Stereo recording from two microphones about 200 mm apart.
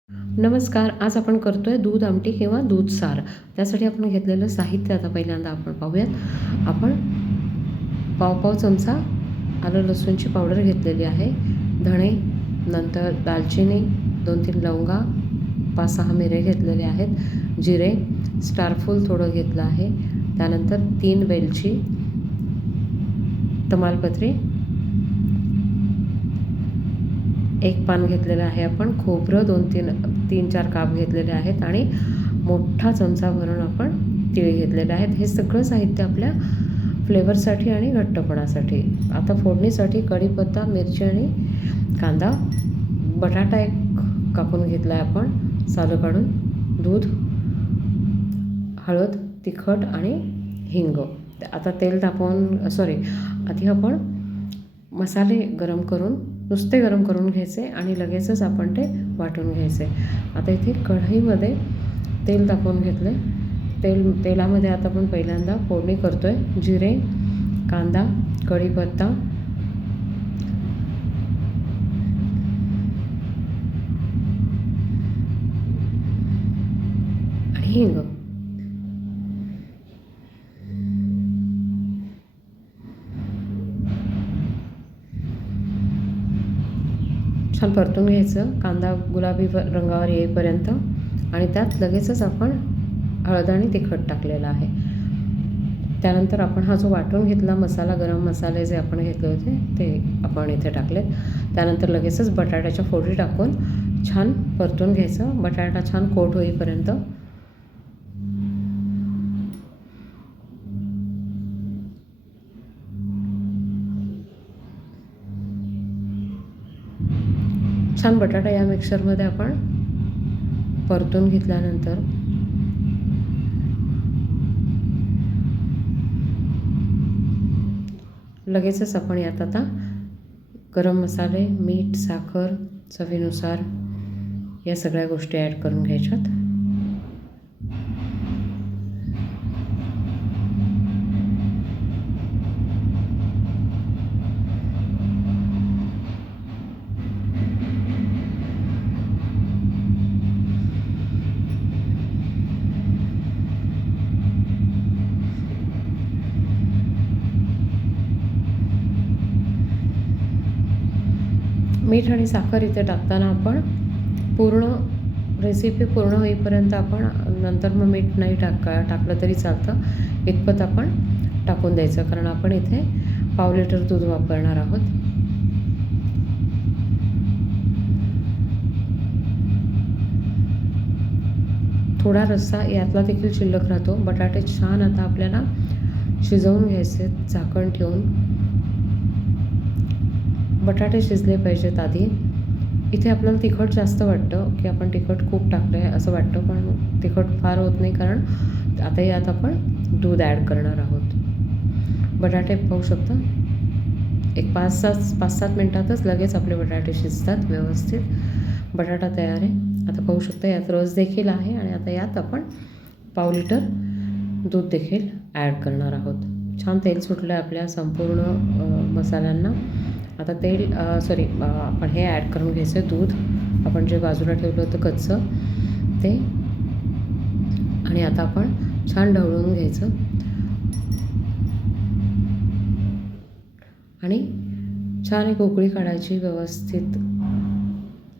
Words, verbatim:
नमस्कार. आज आपण करतोय दूध आमटी किंवा दूध सार. त्यासाठी आपण घेतलेलं साहित्य आता पहिल्यांदा आपण पाहूयात. आपण पाव पाव चमचा आलं लसूणची पावडर घेतलेली आहे, धणे, नंतर दालचिनी, दोन तीन लवंगा, पाच सहा मिरे घेतलेले आहेत, जिरे, स्टारफूल थोडं घेतलं आहे, त्यानंतर तीन वेलची, तमालपत्री, एक पान घेतलेलं आहे आपण, खोबरं दोन तीन तीन चार काप घेतलेले आहेत आणि मोठा चमचा भरून आपण तीळ घेतलेले आहेत. हे सगळं साहित्य आपल्या फ्लेवरसाठी आणि घट्टपणासाठी. आता फोडणीसाठी कढीपत्ता, मिरची आणि कांदा, बटाटा एक कापून घेतला आहे आपण सालं काढून, दूध, हळद, तिखट आणि हिंग. आता तेल तापवून सॉरी आधी आपण मसाले गरम करून नुसते गरम करून घ्यायचे आणि लगेचच आपण ते वाटून घ्यायचे. आता इथे कढईमध्ये तेल तापवून घेतले. तेल तेलामध्ये आता आपण पहिल्यांदा फोडणी करतो आहे. जिरे, कांदा, कढीपत्ता, आणि हिंग. छान परतून घ्यायचं कांदा गुलाबी रंगावर येईपर्यंत आणि त्यात लगेचच आपण हळद आणि तिखट टाकलेलं आहे. त्यानंतर आपण हा जो वाटून घेतला मसाला, गरम मसाले जे आपण घेतले होते ते आपण इथे टाकलेत. त्यानंतर लगेचच बटाट्याच्या फोडी टाकून छान परतून घ्यायचं, बटाटा छान कोट होईपर्यंत. छान बटाटा या मिक्सरमध्ये आपण परतून घेतल्यानंतर लगेचच आपण यात आता गरम मसाले, मीठ, साखर चवीनुसार या सगळ्या गोष्टी ॲड करून घ्यायच्यात. मीठ आणि साखर इथे टाकताना आपण पूर्ण रेसिपी पूर्ण होईपर्यंत आपण नंतर मग मीठ नाही टाका टाकलं तरी चालतं, इतपत आपण टाकून द्यायचं, कारण आपण इथे पाव लिटर दूध वापरणार आहोत. थोडा रस्सा यातला देखील शिल्लक राहतो. बटाटे छान आता आपल्याला शिजवून घ्यायचे झाकण ठेवून. बटाटे शिजले पाहिजेत आधी. इथे आपल्याला तिखट जास्त वाटतं की आपण तिखट खूप टाकलं आहे असं वाटतं, पण तिखट फार होत नाही, कारण आता यात आपण दूध ॲड करणार आहोत. बटाटे पाहू शकता एक पाच सात पाच सात मिनटातच लगेच आपले बटाटे शिजतात व्यवस्थित. बटाटा तयार आहे. आता पाहू शकता यात रस देखील आहे आणि आता यात आपण पाव लिटर दूध देखील ॲड करणार आहोत. छान तेल सुटलं आहे आपल्या संपूर्ण मसाल्यांना. आता तेल सॉरी आपण हे ॲड करून घ्यायचं दूध आपण जे बाजूला ठेवलं होतं कच्चं ते, आणि आता आपण छान ढवळून घ्यायचं आणि छान एक उकळी काढायची व्यवस्थित.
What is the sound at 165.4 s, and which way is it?
A woman's voice, 15° left (ahead or behind).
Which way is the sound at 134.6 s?
10° left (ahead or behind).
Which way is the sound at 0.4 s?
10° left (ahead or behind).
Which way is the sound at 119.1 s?
15° left (ahead or behind).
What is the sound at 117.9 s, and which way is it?
A woman's voice, 15° left (ahead or behind).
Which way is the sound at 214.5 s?
15° left (ahead or behind).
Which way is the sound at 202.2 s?
15° left (ahead or behind).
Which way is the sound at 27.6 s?
10° left (ahead or behind).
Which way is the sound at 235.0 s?
15° left (ahead or behind).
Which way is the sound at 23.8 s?
10° left (ahead or behind).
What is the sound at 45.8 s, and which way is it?
A woman's voice, 15° left (ahead or behind).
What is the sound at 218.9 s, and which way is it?
A woman's voice, 15° left (ahead or behind).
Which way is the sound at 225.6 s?
20° left (ahead or behind).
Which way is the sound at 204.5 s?
15° left (ahead or behind).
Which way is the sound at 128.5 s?
15° left (ahead or behind).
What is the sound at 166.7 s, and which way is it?
A woman's voice, 15° left (ahead or behind).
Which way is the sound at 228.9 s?
15° left (ahead or behind).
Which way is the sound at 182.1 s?
15° left (ahead or behind).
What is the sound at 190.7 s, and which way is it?
Speech, 15° left (ahead or behind).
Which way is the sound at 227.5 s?
15° left (ahead or behind).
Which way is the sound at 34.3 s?
10° left (ahead or behind).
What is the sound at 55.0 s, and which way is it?
A woman's voice, 10° left (ahead or behind).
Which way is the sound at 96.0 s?
15° left (ahead or behind).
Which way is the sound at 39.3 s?
15° left (ahead or behind).